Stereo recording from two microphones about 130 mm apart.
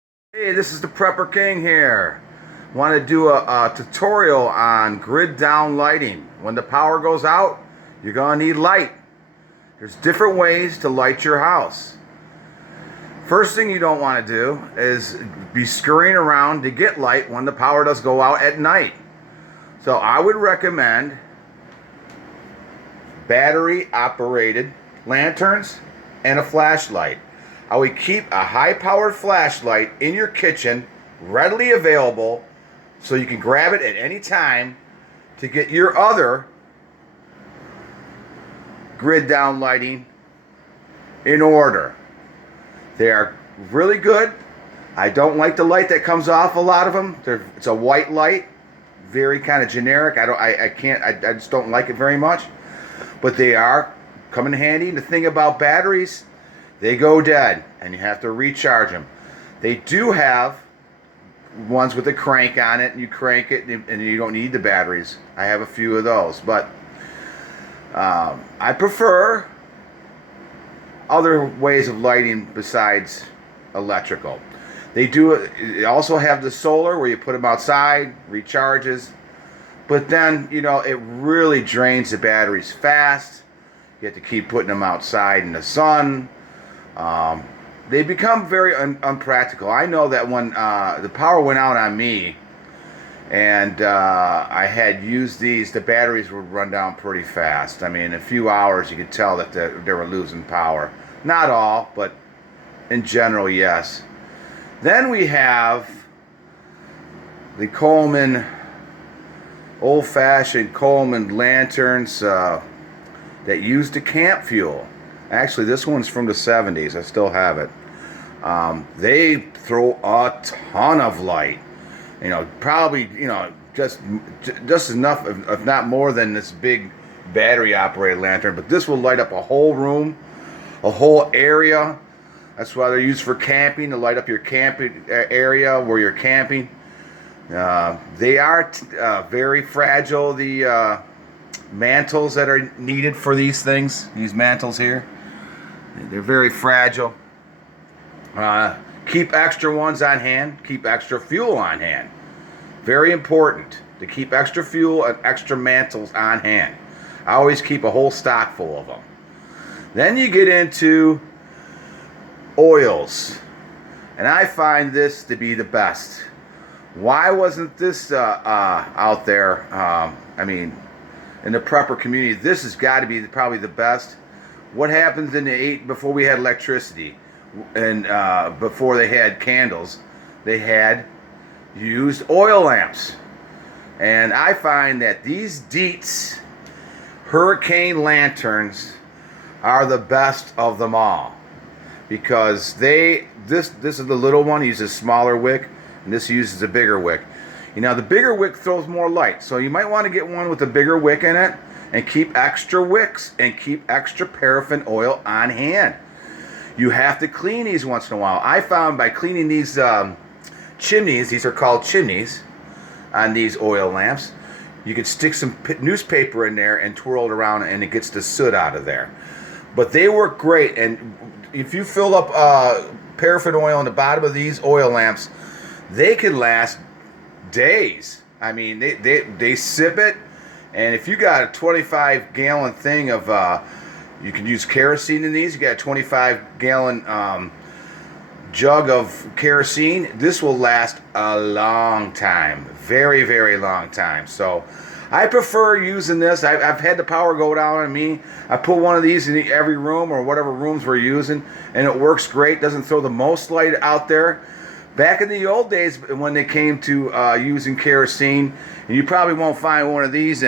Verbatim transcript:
Hey, this is the Prepper King here. Want to do a, a tutorial on grid down lighting. When the power goes out, you're going to need light. There's different ways to light your house. First thing you don't want to do is be scurrying around to get light when the power does go out at night. So I would recommend battery operated lanterns and a flashlight. I would keep a high powered flashlight in your kitchen readily available so you can grab it at any time to get your other grid down lighting in order. They are really good. I don't like the light that comes off a lot of them. They're, it's a white light, very kind of generic. I don't, I, I can't, I, I just don't like it very much. But they are come in handy. The thing about batteries, they go dead and you have to recharge them. They do have ones with a crank on it, and you crank it and you don't need the batteries. I have a few of those, but um, I prefer other ways of lighting besides electrical. They do they also have the solar where you put them outside, recharges, but then you know it really drains the batteries fast. You have to keep putting them outside in the sun. Um, they become very un unpractical. I know that when uh, the power went out on me and uh, I had used these, the batteries would run down pretty fast. I mean, in a few hours you could tell that the, they were losing power. Not all, but in general, yes. Then we have the Coleman, old-fashioned Coleman lanterns uh, that use the camp fuel. Actually, this one's from the seventies. I still have it. Um, they throw a ton of light. You know, probably, you know, just just enough, if not more than this big battery-operated lantern. But this will light up a whole room, a whole area. That's why they're used for camping, to light up your camping area where you're camping. Uh, they are t uh, very fragile, the uh, mantles that are needed for these things, these mantles here. They're very fragile. Uh, keep extra ones on hand. Keep extra fuel on hand. Very important to keep extra fuel and extra mantles on hand. I always keep a whole stock full of them. Then you get into oils, and I find this to be the best. Why wasn't this uh, uh, out there? Um, I mean, in the prepper community, this has got to be probably the best. What happens in the eight before we had electricity and uh, before they had candles? They had used oil lamps, and I find that these Dietz Hurricane lanterns are the best of them all, because they this this is the little one, uses a smaller wick, and this uses a bigger wick. You know, the bigger wick throws more light, so you might want to get one with a bigger wick in it and keep extra wicks and keep extra paraffin oil on hand. You have to clean these once in a while. I found by cleaning these um, chimneys, these are called chimneys on these oil lamps, you could stick some newspaper in there and twirl it around and it gets the soot out of there. But they work great, and if you fill up uh, paraffin oil in the bottom of these oil lamps, they can last days. I mean, they, they, they sip it, and if you got a twenty-five gallon thing of, uh, you can use kerosene in these, you got a twenty-five gallon um, jug of kerosene, this will last a long time. Very, very long time. So I prefer using this. I've, I've had the power go down on me. I put one of these in every room or whatever rooms we're using, and it works great. Doesn't throw the most light out there. Back in the old days when they came to uh, using kerosene, and you probably won't find one of these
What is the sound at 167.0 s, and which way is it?
A man's voice, 25° right (ahead or behind).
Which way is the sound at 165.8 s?
25° right (ahead or behind).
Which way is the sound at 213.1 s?
25° right (ahead or behind).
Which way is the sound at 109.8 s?
25° right (ahead or behind).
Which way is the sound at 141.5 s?
25° right (ahead or behind).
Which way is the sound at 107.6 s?
25° right (ahead or behind).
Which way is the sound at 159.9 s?
25° right (ahead or behind).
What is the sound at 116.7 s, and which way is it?
Speech, 20° left (ahead or behind).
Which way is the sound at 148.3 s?
25° right (ahead or behind).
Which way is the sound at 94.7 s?
25° right (ahead or behind).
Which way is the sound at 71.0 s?
25° right (ahead or behind).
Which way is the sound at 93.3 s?
25° right (ahead or behind).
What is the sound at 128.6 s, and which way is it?
Speech, 25° right (ahead or behind).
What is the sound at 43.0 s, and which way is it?
A man's voice, 30° right (ahead or behind).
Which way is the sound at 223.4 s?
25° right (ahead or behind).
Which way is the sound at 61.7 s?
25° right (ahead or behind).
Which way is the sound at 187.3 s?
20° right (ahead or behind).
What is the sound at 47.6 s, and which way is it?
Speech, 30° right (ahead or behind).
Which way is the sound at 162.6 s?
25° right (ahead or behind).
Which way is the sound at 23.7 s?
25° right (ahead or behind).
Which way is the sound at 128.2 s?
40° right (ahead or behind).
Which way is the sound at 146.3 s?
15° right (ahead or behind).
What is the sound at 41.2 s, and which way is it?
Speech, 25° right (ahead or behind).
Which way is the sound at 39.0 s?
25° right (ahead or behind).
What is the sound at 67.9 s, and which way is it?
Speech, 25° right (ahead or behind).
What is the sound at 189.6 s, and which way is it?
Speech, 25° right (ahead or behind).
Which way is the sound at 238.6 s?
30° right (ahead or behind).